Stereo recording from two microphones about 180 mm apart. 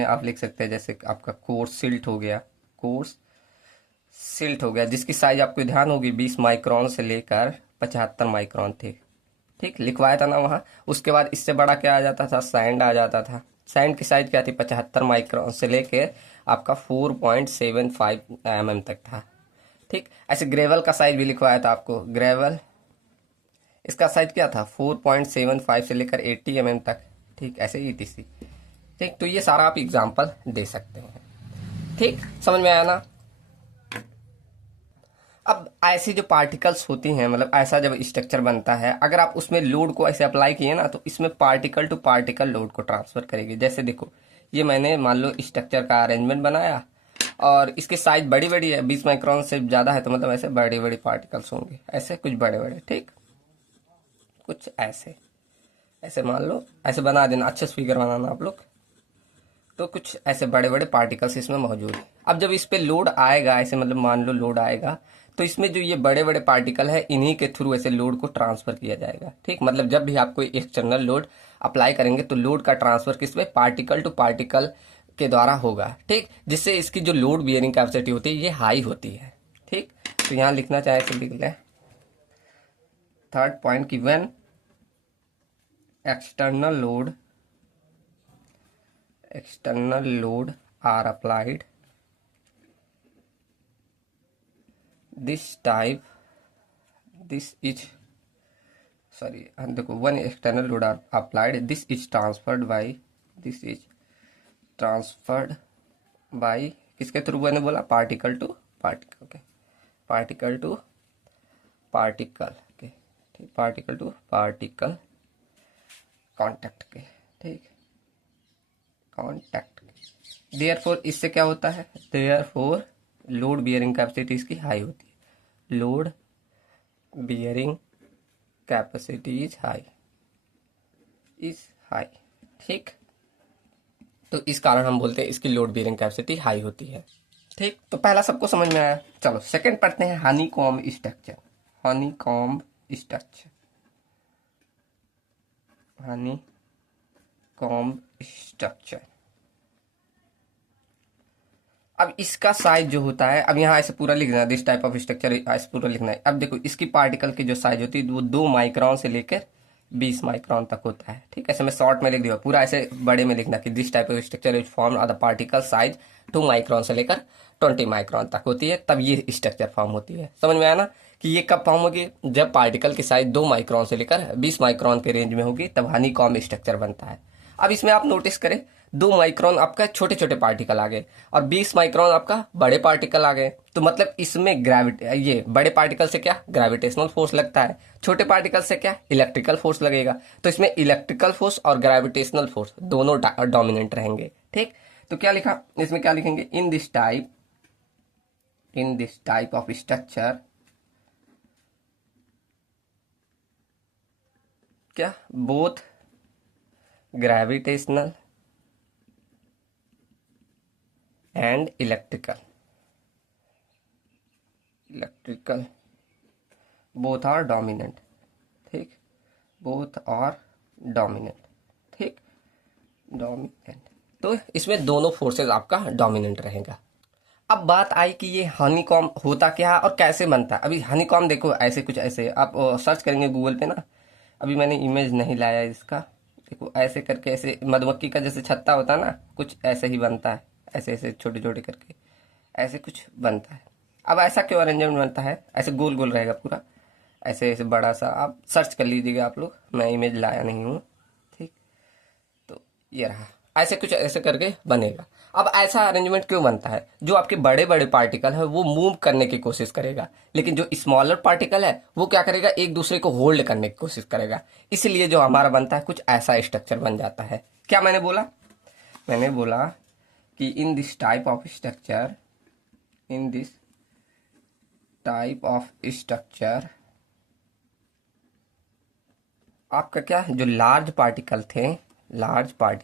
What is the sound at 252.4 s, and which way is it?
Speech, 45° right (ahead or behind).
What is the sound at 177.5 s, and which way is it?
Speech, 45° right (ahead or behind).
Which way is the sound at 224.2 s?
50° right (ahead or behind).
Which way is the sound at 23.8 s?
45° right (ahead or behind).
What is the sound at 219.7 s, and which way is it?
Speech, 50° right (ahead or behind).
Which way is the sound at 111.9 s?
40° right (ahead or behind).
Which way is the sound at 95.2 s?
40° right (ahead or behind).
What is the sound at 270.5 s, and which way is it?
Speech, 55° right (ahead or behind).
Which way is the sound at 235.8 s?
35° right (ahead or behind).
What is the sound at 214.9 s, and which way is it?
Speech, 45° right (ahead or behind).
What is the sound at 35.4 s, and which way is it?
Speech, 40° right (ahead or behind).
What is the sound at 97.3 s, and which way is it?
Speech, 45° right (ahead or behind).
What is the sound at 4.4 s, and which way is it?
Speech, 50° right (ahead or behind).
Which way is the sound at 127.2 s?
40° right (ahead or behind).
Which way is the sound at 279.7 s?
45° right (ahead or behind).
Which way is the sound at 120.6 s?
45° right (ahead or behind).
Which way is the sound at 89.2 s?
45° right (ahead or behind).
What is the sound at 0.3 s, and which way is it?
Speech, 45° right (ahead or behind).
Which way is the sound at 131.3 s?
45° right (ahead or behind).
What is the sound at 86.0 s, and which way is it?
Speech, 50° right (ahead or behind).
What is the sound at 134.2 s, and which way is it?
Speech, 50° right (ahead or behind).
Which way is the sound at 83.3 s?
50° right (ahead or behind).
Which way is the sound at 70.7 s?
35° right (ahead or behind).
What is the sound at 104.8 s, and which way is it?
Speech, 50° right (ahead or behind).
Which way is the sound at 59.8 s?
40° right (ahead or behind).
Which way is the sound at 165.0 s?
45° right (ahead or behind).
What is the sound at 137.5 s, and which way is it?
Speech, 40° right (ahead or behind).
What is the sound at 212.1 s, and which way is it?
Speech, 40° right (ahead or behind).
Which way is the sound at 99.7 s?
50° right (ahead or behind).